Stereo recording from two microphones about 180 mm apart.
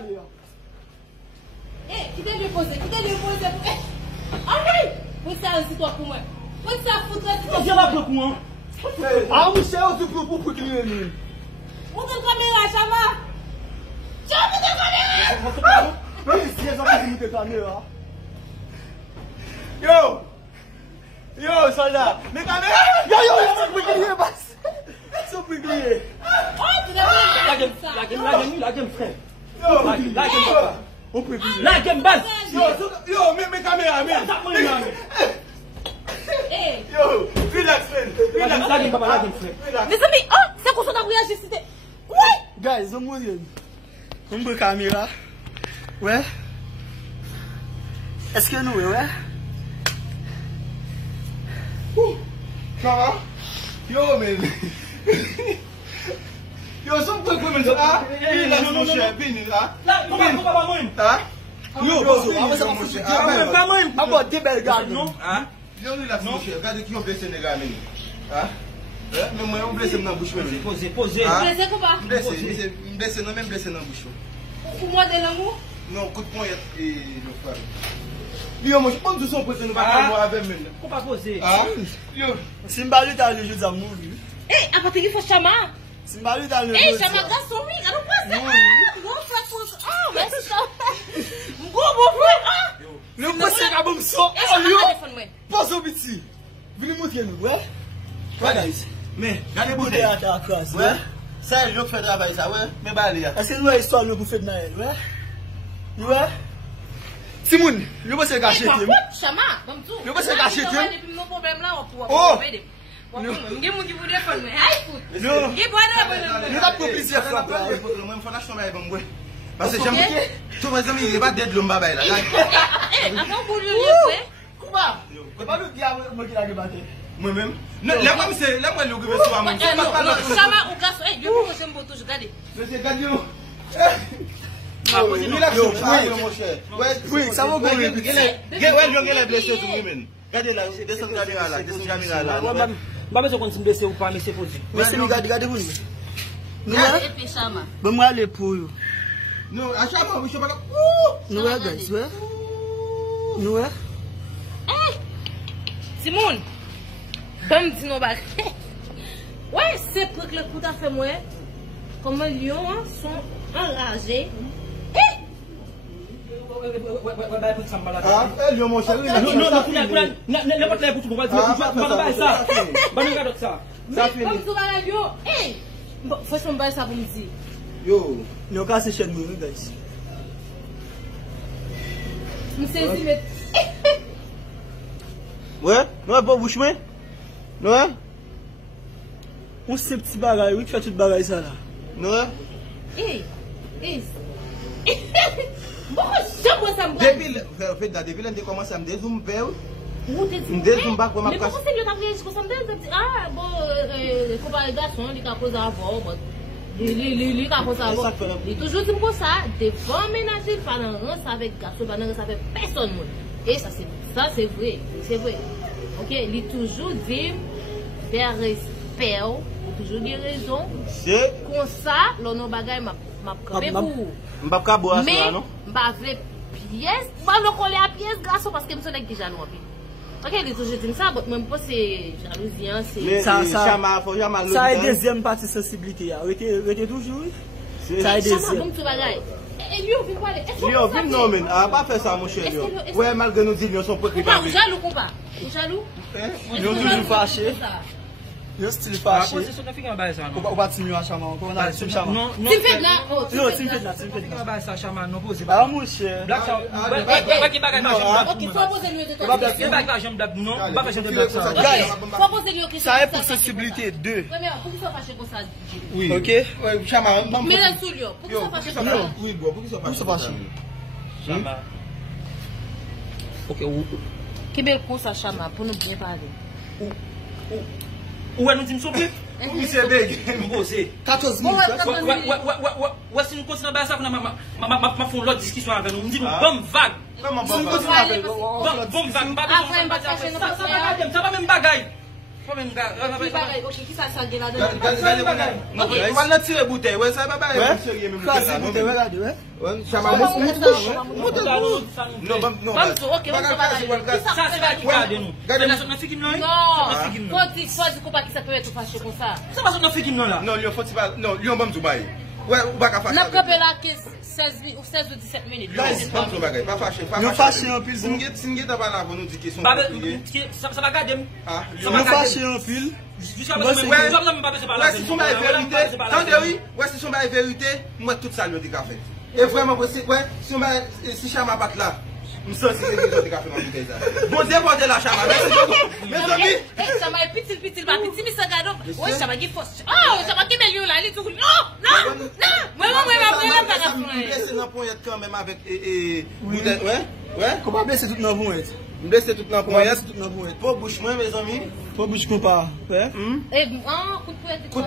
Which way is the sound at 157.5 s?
5° right (ahead or behind).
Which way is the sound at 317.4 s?
15° right (ahead or behind).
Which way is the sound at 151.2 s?
Centre (ahead or behind).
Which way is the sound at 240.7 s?
25° left (ahead or behind).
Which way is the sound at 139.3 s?
25° left (ahead or behind).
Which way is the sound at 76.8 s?
10° left (ahead or behind).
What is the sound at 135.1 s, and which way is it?
A man's voice, centre (ahead or behind).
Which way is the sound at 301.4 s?
35° left (ahead or behind).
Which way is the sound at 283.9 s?
5° left (ahead or behind).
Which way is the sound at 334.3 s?
10° right (ahead or behind).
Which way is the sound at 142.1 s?
25° left (ahead or behind).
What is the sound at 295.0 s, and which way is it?
A man's voice, centre (ahead or behind).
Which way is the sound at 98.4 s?
Centre (ahead or behind).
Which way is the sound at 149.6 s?
35° left (ahead or behind).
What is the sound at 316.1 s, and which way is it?
A man's voice, centre (ahead or behind).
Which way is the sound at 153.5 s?
10° left (ahead or behind).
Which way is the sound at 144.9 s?
20° right (ahead or behind).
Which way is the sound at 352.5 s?
40° right (ahead or behind).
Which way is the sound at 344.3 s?
25° right (ahead or behind).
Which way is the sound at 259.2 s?
20° right (ahead or behind).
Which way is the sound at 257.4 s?
5° left (ahead or behind).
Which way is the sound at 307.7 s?
30° left (ahead or behind).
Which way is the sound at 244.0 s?
5° right (ahead or behind).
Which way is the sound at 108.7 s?
40° right (ahead or behind).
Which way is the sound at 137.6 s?
55° left (ahead or behind).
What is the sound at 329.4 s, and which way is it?
Speech, 25° right (ahead or behind).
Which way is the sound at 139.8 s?
40° left (ahead or behind).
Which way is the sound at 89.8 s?
10° right (ahead or behind).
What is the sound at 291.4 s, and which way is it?
A man's voice, 5° left (ahead or behind).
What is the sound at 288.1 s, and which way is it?
A man's voice, 15° right (ahead or behind).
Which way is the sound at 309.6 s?
20° left (ahead or behind).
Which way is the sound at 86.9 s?
35° left (ahead or behind).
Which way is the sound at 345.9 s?
5° right (ahead or behind).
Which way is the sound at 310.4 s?
Centre (ahead or behind).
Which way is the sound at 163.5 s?
10° right (ahead or behind).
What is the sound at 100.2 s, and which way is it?
Speech, 40° right (ahead or behind).